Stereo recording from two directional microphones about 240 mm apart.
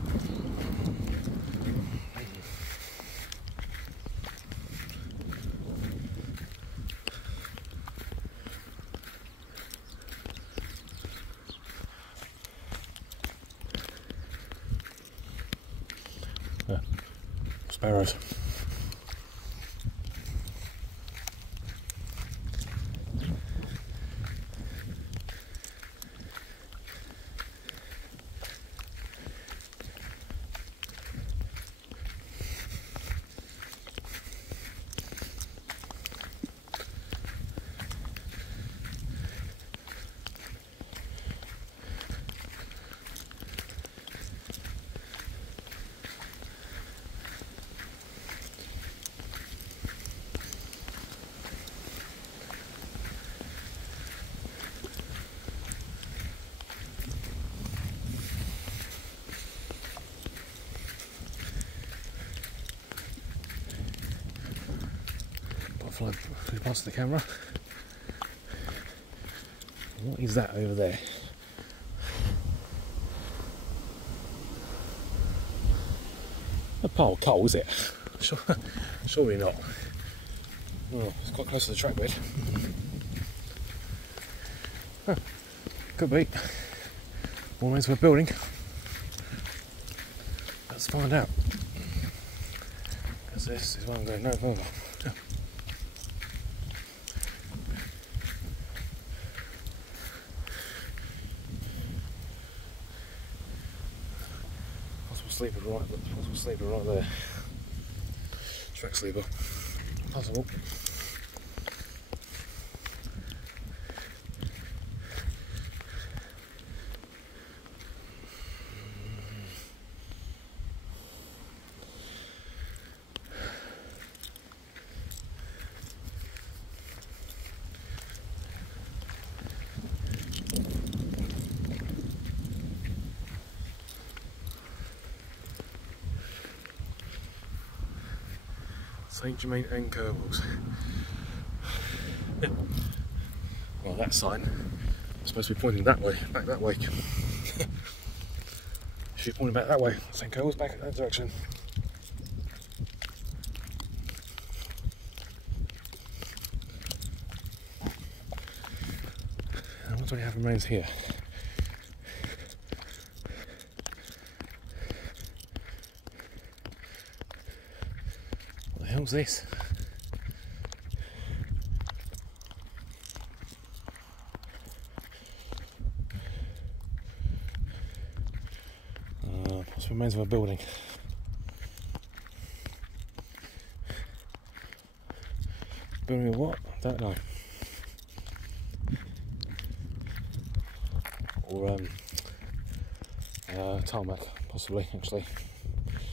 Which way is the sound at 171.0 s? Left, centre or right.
Right.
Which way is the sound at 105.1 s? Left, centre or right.
Centre.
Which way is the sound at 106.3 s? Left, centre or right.
Centre.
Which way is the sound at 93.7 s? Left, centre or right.
Right.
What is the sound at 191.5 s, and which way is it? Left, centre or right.
Speech, right.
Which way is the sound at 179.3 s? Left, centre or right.
Right.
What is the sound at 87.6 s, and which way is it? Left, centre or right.
Speech, right.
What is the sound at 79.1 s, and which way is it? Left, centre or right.
Speech, right.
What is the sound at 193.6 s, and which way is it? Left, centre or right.
Speech, right.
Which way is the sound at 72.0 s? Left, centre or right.
Centre.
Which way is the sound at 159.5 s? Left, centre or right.
Right.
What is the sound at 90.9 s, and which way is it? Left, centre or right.
Speech, right.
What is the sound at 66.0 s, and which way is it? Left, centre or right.
Speech, right.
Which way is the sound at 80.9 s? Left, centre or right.
Right.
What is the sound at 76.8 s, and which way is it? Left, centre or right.
Speech, right.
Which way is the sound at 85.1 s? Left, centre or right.
Right.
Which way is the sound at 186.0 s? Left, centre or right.
Right.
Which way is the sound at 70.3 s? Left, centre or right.
Right.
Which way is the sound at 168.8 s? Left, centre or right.
Right.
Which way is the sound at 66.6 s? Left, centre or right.
Right.